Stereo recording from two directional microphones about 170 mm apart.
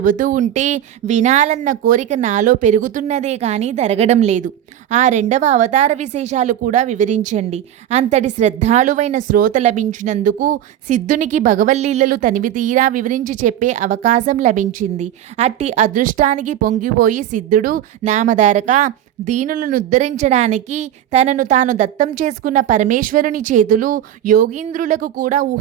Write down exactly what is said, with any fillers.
చెబుతూ ఉంటే వినాలన్న కోరిక నాలో పెరుగుతున్నదే కానీ తరగడం లేదు. ఆ రెండవ అవతార విశేషాలు కూడా వివరించండి. అంతటి శ్రద్ధాళువైన శ్రోత లభించినందుకు సిద్ధునికి భగవల్లీలలు తనివి తీరా వివరించి చెప్పే అవకాశం లభించింది. అట్టి అదృష్టానికి పొంగిపోయి సిద్ధుడు నామధారక దీనులను ఉద్ధరించడానికి తనను తాను దత్తం చేసుకున్న పరమేశ్వరుని చేతులు యోగీంద్రులకు కూడా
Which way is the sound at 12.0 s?
55° right (ahead or behind).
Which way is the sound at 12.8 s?
50° right (ahead or behind).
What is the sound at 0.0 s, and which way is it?
Speech, 50° right (ahead or behind).